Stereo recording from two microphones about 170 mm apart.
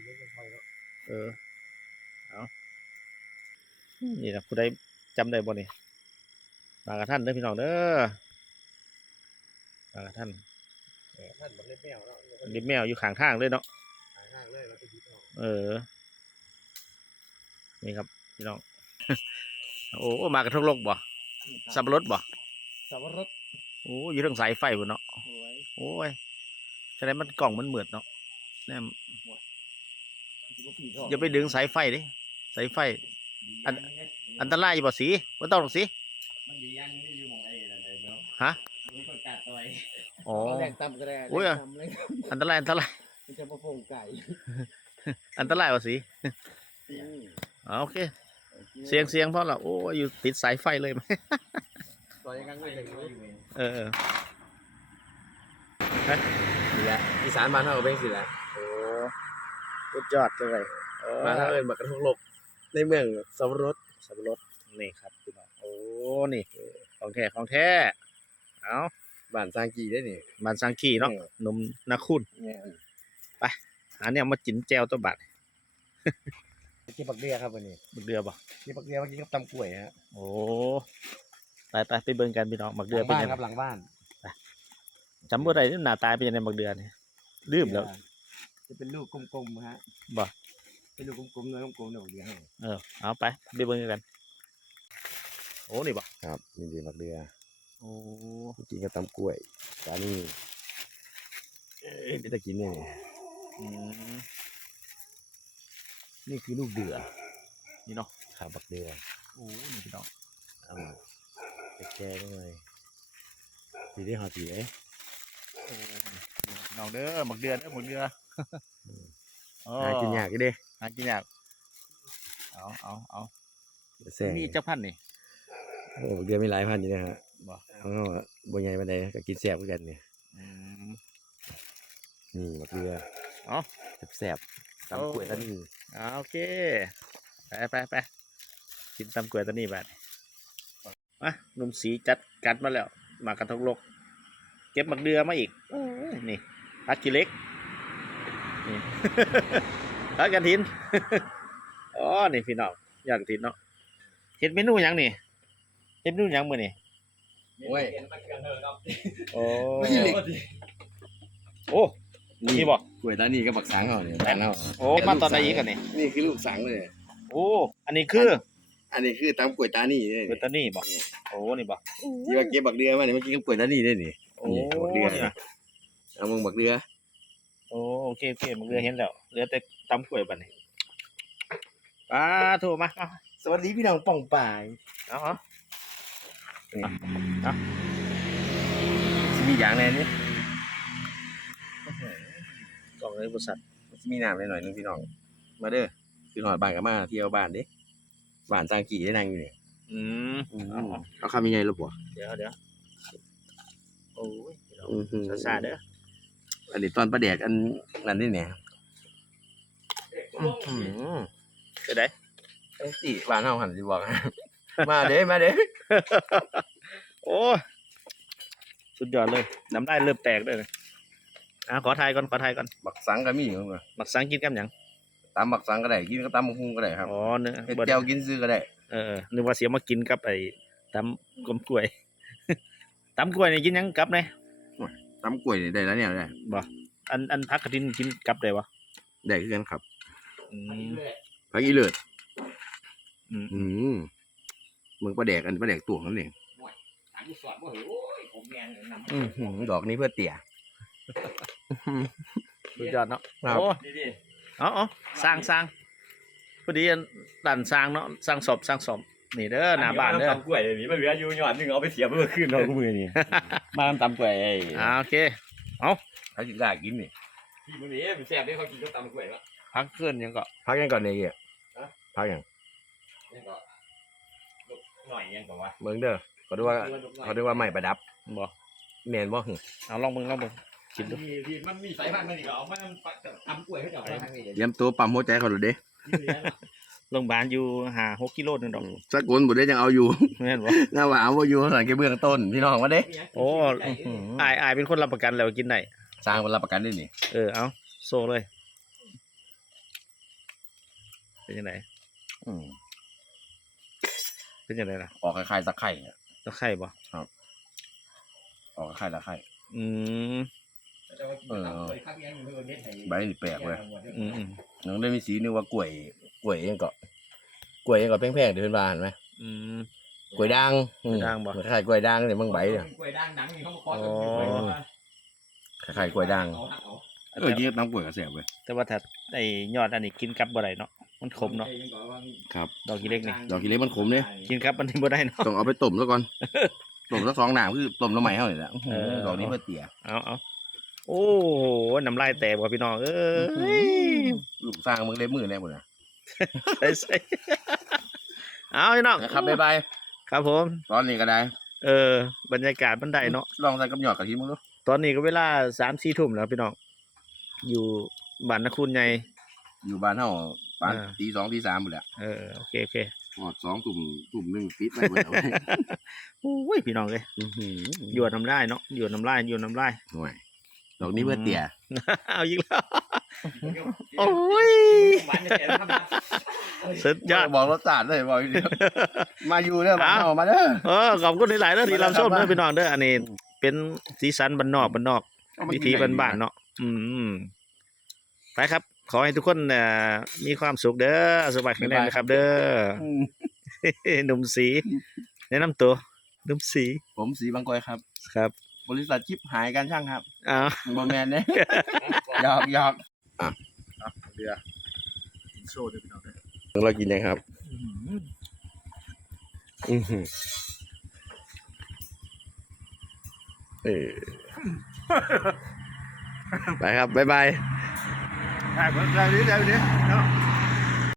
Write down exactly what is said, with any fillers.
เออเอานี่นะผู้ใดจำได้บ่นี่มากระท่านเด้อพี่น้องเด้อมากระท่านท่านมันเล็บแมวเนาะเล็บแมวอยู่ข้างทางเลยเนาะข้างทางเลยเราไปดูเออนี่ครับพี่น้องโอ้มากระทงโลกบ่สับปะรดบ่สับปะรดโอ้อยู่เรื่องสายไฟบ่เนาะโอ้ยแสดงมันกล่องมันเหมือดเนาะเนี่ยอย่าไปดึงสายไฟดิสายไฟอันอันตรายอยู่บ่สีบ่ต้องหรอกสิฮะอ๋อโอ้ยอันตรายอันตรายมันจะมาโผล่ไก่อันตรายบ่สีอ๋อโอเคเสียงเสียงเพราะเราโอ้อยู่ติดสายไฟเลยไหมเออนี่แหละอีสานบ้านเราเป็นสิแหละโอ้สุดยอดเลยมาถ้าเอิญบักกระทงโลกในเมืองสับปะรดสับปะรดนี่ครับพี่น้องโอ้นี่ของแท้ของแท้เอาบ้านซางกีได้นี่บ้านซางกีเนาะนมนาคุณไปหาเนี่ยมาจิ้นแจวตัวบัดกินบักเดือครับวันนี้บักเดือบ่กินบักเดือเมื่อกี้กับตำกล้วยฮะโอ้ไปไปไปเบิ่งกันพี่น้องบักเดือเป็นยังไงครับหลังบ้านจำเมื่อไรนี่หน้าตาเป็นยังไงบักเดือเนี่ยลืมแล้วจะเป็นลูกกลมๆฮะบ่เป็นลูกกลมๆเนื้อกลมๆเนื้อบักเดือเออเอาไปไปเบิ่งกันโอ้นี่บ่ครับนี่ดีบักเดือโอ้กินกับตำกล้วยจานนี้ไม่ได้กินเนี่ยนี่คือลูกเดือนี่เนาะขาบักเดือโอ้นี่พี่น้องเอาแก่ๆด้วยสีได้หอสีเอ้โอ้พี่น้องเด้อบักเดือเด้อบักเดือหากินยากอีเด้หากินยากเอาเอาเอามีเจ้าพันธุ์นี่โอ้บักเดือมีหลายพันธุ์อยู่นะฮะบ่เอาบ่ใหญ่ปานใดก็กินแซ่บเหมือนกันนี่นี่บักเดืออ๋อแซ่บตำกล้วยตานีโอเคไปไปไปกินตำกล้วยตานีแบบอ่ะนุ่มสีจัดกัดมาแล้วมากระทงโลกเก็บหมักเดือมาอีกนี่พักกิเล็กนี่พักกันทินอ๋อนี่พี่น้องอยากทินเนาะเห็นเมนูยังนี่เห็นเมนูยังมือนี่โอ้ยโอ้โอ้นี่บอกกล้วยตานีกับบักสังเขาเนี่ยแต่เขาโอ้มาตอนไหนอีกกันนี่นี่คือลูกสังเลยโอ้อันนี้คืออันนี้คือตำกล้วยตานีเลยกล้วยตานีบอกโอ้นี่บอกที่ว่าเก็บบักเดือมาเนี่ยเมื่อกี้ก็กล้วยตานีได้นี่โอ้บักเดือเอามึงบักเดือโอ้โอเคโอเคบักเดือเห็นแล้วเหลือแต่ตำกล้วยบัดนี้ป้าโทรมาสวัสดีพี่น้องป่องป่ายเอาเหรอนี่เอาสิมีอย่างไรนี่กล่องเลยบริษัทมีน้ำหน่อยนึงพี่น้องมาเด้อคือหอดบ้านกับมาเที่ยวบ้านดิบ้านจางกี่ได้นั่งอยู่เนี่ยอืมเอาคำยังไงลูกบัวเดี๋ยวเดี๋ยวโอ้ยซาเด้ออันนี้ตอนประเดี๋ยวอันนั้นนี่เนี่ยเดี๋ยวได้ไอ้ตีบ้านเฮาหันสิบอกมาเด้มาเด้โอ้สุดยอดเลยน้ำได้เริ่มแตกเลย อ่ะขอทายก่อนขอทายก่อนบักสังก็มีอยู่บักสังกินกับหยังตามบักสังก็ได้กินก็ตามมะฮุงก็ได้ครับอ๋อเนื้อเห็ดเจียวกินซื้อก็ได้เออนึกว่าเสียมากินกับไอ้ตำกลมกล้วยตำกล้วยนี่กินยังกับเนี่ยตำกล้วยนี่ได้แล้วเนี่ยได้บ่อันอันพักกระถินกินกับได้บ่ได้คือกันครับพักอีเลิศอืมอืมมึงปลาแดกอันปลาแดกตัวนั่นเองดอกนี้เพื่อเตี่ยสุดยอดเนาะโอ้อ๋อสร้างสร้างพอดีดันสร้างเนาะสร้างศพสร้างศพนี่เด้อหน้าบ้านเด้อตำกล้วยนี่ไม่เหลืออยู่หยอดนึงเอาไปเสียบเพื่อขึ้นเรามือนี่มาตำกล้วยอ่าโอเคเอาเขาจะได้กินนี่ที่มื้อนี้มันแซ่บได้เขากินก็ตำกล้วยแล้วพักขึ้นยังก็พักยังก่อนเนี่ยพักยังยังก็หน่อยยังก่อนวะเมืองเด้อเขาดูว่าเขาดูว่าใหม่ประดับบ่แมนบ่หึเอาลองมึงลองมึงกินดูมันมีสายพันธุ์มันอีกเหรอมันทำกล้วยให้เราได้เยี่ยมตัวปั๊มหัวใจเขาดูดิโรงพยาบาลอยู่หาหกกิโลนึงดอกสักคนบุได้ยังเอาอยู่แม่นบ่น่าว่าเอาอยู่หลังแกเบื้องต้นพี่น้องว่าเด้โอ้อายอายเป็นคนรับประกันแล้วกินได้สร้างเป็นรับประกันได้นี่เออเอาโซ่เลยเป็นยังไงอืมเป็นยังไงล่ะออกคล้ายๆตะไคร้ตะไคร้ป่ะครับออกคล้ายๆตะไคร้อืมเออใบนี่แปลกเลยอืมน้องได้มีสีนึกว่ากล้วยกล้วยเองก็กล้วยเองก็แพงๆเดี๋ยวเป็นบานไหมอืมกล้วยด่างกล้วยด่างป่ะคล้ายกล้วยด่างเนี่ยบางใบเนี่ยกล้วยด่างหนังนี่เขามาคอคล้ายกล้วยด่างเออยี่น้ำกล้วยกระแสบเลยแต่ว่าถ้าไอ้ยอดอันนี้กินกับบ่ได้เนาะมันขมเนาะครับดอกกีเล็กนี่ดอกกีเล็กมันขมเนี่ยกินครับมันบ่ได้เนาะต้องเอาไปต้มแล้วก่อนต้มแล้วสองหนามคือต้มน้ำใหม่เท่าไหร่ละดอกนี้เพื่อเตี่ยเอาเอาโอ้โหน้ำลายแตกว่ะพี่น้องเอ้ยลูกสร้างมึงเล็บมือแน่หมดนะใช่ใช่เอาพี่น้องครับบ๊ายบายครับผมตอนนี้ก็ได้เออบรรยากาศมันได้เนาะลองใส่กับหยอดกับที่มึงดูตอนนี้ก็เวลาสามสี่ทุ่มแล้วพี่น้องอยู่บ้านนคุณใหญ่อยู่บ้านเท่าบ้านตีสองตีสามหมดแล้วเออโอเคโอเคหอดสองตุ่มตุ่มหนึ่งปิดไปหมดแล้วโอ้ยพี่น้องเลยหยวนน้ำลายเนาะหยวนน้ำลายหยวนน้ำลายหน่อยดอกนี้เพื่อเตี่ยเอาอีกแล้วโอ้ยสุดยอดบอกรสชาติเลยบอกมาอยู่เนี่ยมาออกมาเด้อเออขอบคุณหลายๆเด้อที่รับชมเด้อพี่น้องเด้ออันนี้เป็นสีสันบ้านนอกบ้านนอกวิถีบ้านๆเนาะอืมไปครับขอให้ทุกคนมีความสุขเด้อสบายแข็งแรงนะครับเด้อหนุ่มสีแนะนำตัวหนุ่มสีผมสีบางกอยครับครับบริษัทชิปหายการช่างครับอ้าวบอแมนเนี่ยหยอกหยอกอ่ะเดี๋ยวโซ่ด้วยพี่น้องเลยเรากินยังครับอือหือเออไปครับบ๊ายบาย À, đây đi, đây đi.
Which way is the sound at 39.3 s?
40° right (ahead or behind).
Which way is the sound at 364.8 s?
Centre (ahead or behind).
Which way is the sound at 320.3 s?
35° left (ahead or behind).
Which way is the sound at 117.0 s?
15° right (ahead or behind).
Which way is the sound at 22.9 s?
55° left (ahead or behind).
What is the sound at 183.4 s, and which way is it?
Speech, 40° left (ahead or behind).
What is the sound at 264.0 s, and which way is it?
Speech, 10° right (ahead or behind).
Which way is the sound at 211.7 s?
Centre (ahead or behind).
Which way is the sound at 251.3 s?
35° right (ahead or behind).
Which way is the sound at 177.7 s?
5° left (ahead or behind).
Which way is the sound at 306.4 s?
Centre (ahead or behind).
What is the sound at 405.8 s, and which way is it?
Speech, 10° left (ahead or behind).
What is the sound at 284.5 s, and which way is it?
Speech, 10° right (ahead or behind).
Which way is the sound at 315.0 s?
25° right (ahead or behind).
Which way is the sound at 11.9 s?
35° left (ahead or behind).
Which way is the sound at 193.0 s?
Centre (ahead or behind).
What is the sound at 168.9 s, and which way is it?
A man's voice, 50° right (ahead or behind).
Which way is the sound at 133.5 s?
20° right (ahead or behind).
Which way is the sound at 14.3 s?
70° left (ahead or behind).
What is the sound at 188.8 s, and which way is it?
Vehicle, 25° right (ahead or behind).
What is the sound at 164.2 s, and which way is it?
Speech, 55° right (ahead or behind).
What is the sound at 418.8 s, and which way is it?
Speech, 5° right (ahead or behind).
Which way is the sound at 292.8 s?
30° right (ahead or behind).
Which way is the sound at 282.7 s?
55° right (ahead or behind).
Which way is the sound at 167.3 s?
5° right (ahead or behind).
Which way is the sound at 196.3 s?
25° right (ahead or behind).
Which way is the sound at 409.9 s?
5° right (ahead or behind).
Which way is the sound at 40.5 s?
35° left (ahead or behind).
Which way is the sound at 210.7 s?
10° right (ahead or behind).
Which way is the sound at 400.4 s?
Centre (ahead or behind).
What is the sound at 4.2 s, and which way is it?
Speech, 5° right (ahead or behind).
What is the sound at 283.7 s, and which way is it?
Speech, 45° right (ahead or behind).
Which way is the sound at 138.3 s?
20° left (ahead or behind).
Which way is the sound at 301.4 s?
Centre (ahead or behind).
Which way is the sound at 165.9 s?
55° right (ahead or behind).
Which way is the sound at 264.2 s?
35° right (ahead or behind).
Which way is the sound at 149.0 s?
Centre (ahead or behind).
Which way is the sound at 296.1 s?
30° right (ahead or behind).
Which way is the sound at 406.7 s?
10° right (ahead or behind).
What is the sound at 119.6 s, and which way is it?
Speech, 10° right (ahead or behind).